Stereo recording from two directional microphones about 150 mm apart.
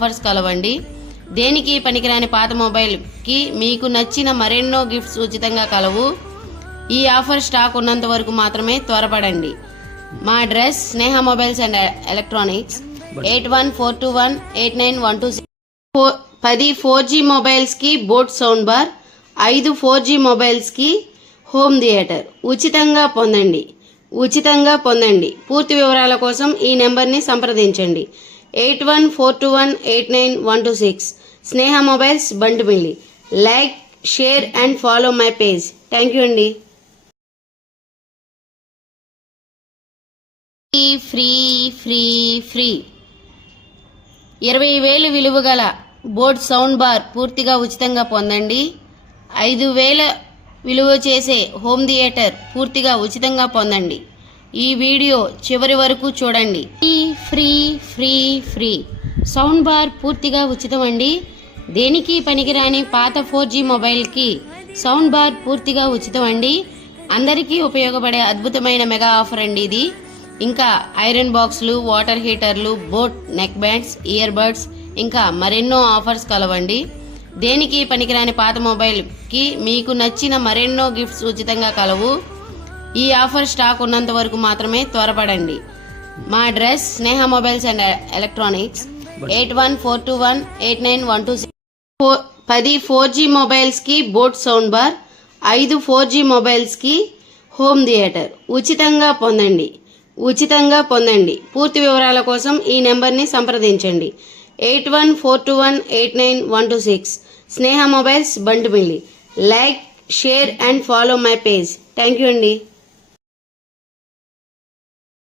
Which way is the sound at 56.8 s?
25° left (ahead or behind).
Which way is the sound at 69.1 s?
40° left (ahead or behind).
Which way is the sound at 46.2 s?
35° left (ahead or behind).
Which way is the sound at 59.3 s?
35° left (ahead or behind).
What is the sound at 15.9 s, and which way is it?
Speech, 10° left (ahead or behind).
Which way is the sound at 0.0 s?
40° left (ahead or behind).